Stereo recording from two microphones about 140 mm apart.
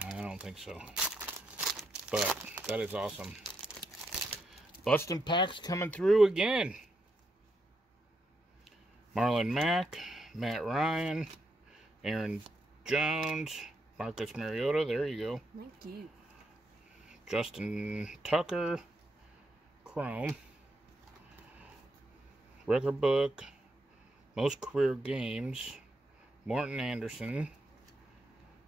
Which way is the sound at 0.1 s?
5° right (ahead or behind).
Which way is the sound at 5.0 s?
30° left (ahead or behind).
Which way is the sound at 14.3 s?
5° right (ahead or behind).